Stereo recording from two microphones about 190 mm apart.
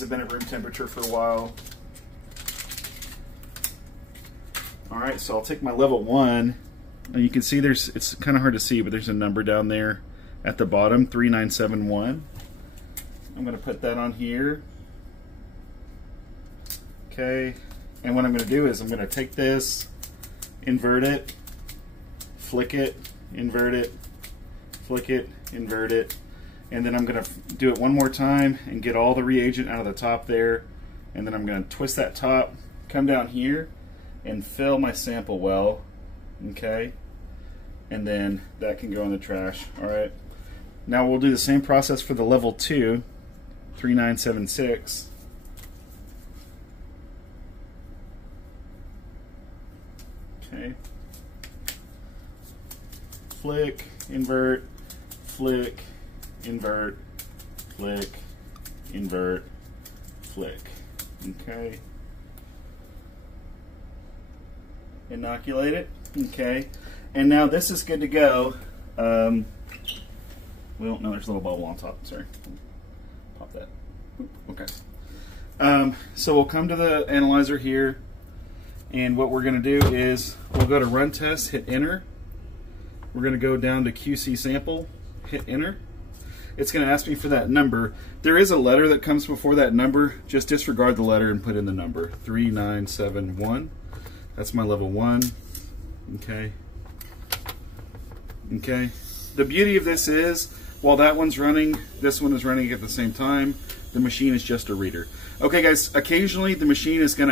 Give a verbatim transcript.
It's been at room temperature for a while. All right, so I'll take my level one, and you can see there's, it's kind of hard to see, but there's a number down there at the bottom, three nine seven one. I'm going to put that on here. Okay, and what I'm going to do is I'm going to take this, invert it, flick it, invert it, flick it, invert it, and then I'm going to do it one more time and get all the reagent out of the top there, and then I'm going to twist that top, come down here, and fill my sample well, okay, and then that can go in the trash. All right, now we'll do the same process for the level two, three nine seven six. Okay, flick, invert, flick, invert, flick, invert, flick. Okay, inoculate it. Okay, and now this is good to go. Um, well, no, there's a little bubble on top. Sorry, pop that. Okay, um, so we'll come to the analyzer here, and what we're going to do is we'll go to run test, hit enter. We're going to go down to Q C sample, hit enter. It's going to ask me for that number. There is a letter that comes before that number. Just disregard the letter and put in the number, three nine seven one. That's my level one. Okay. Okay. The beauty of this is, while that one's running, this one is running at the same time. The machine is just a reader. Okay guys, occasionally the machine is going to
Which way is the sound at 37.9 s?
50° left (ahead or behind).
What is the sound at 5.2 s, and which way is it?
Speech, 30° left (ahead or behind).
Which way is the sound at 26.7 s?
55° left (ahead or behind).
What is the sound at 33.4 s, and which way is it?
Speech, 40° left (ahead or behind).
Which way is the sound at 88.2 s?
65° left (ahead or behind).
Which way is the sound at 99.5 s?
65° left (ahead or behind).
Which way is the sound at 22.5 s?
50° left (ahead or behind).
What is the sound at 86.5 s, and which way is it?
Speech, 70° left (ahead or behind).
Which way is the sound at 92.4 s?
70° left (ahead or behind).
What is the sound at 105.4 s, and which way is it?
Speech, 85° left.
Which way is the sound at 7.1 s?
75° left (ahead or behind).